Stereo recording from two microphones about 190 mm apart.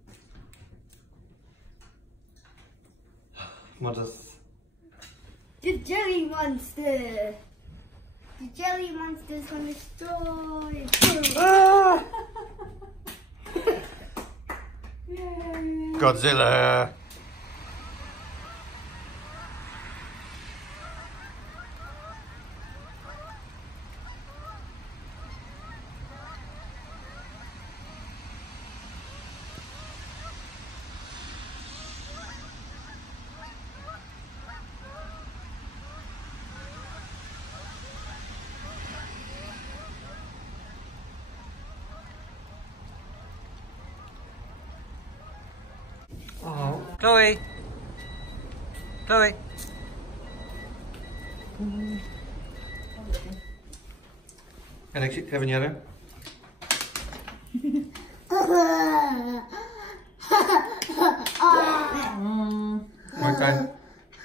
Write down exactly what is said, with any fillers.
What is? The jelly monster. The jelly monster's gonna destroy. Ah! Godzilla. Oh, Chloe, Chloe. Alexie, ga even jaren. Mooi, kijk.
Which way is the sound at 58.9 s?
30° left (ahead or behind).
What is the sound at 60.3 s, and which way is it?
Laughter, 35° left (ahead or behind).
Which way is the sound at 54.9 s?
10° left (ahead or behind).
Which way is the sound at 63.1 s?
20° left (ahead or behind).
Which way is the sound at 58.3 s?
10° left (ahead or behind).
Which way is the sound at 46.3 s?
10° left (ahead or behind).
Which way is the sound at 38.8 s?
45° right (ahead or behind).